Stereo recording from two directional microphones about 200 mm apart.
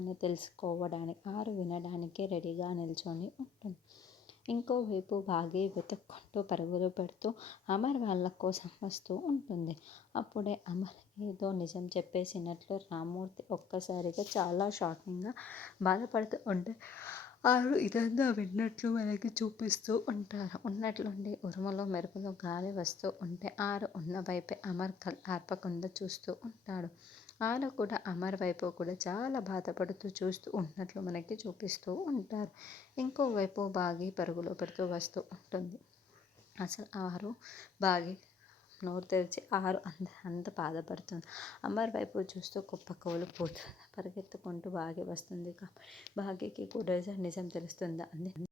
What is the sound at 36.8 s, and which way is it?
Speech, 10° left (ahead or behind).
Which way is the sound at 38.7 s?
15° left (ahead or behind).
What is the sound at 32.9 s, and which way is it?
Speech, 15° left (ahead or behind).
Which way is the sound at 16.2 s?
5° left (ahead or behind).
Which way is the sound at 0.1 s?
30° left (ahead or behind).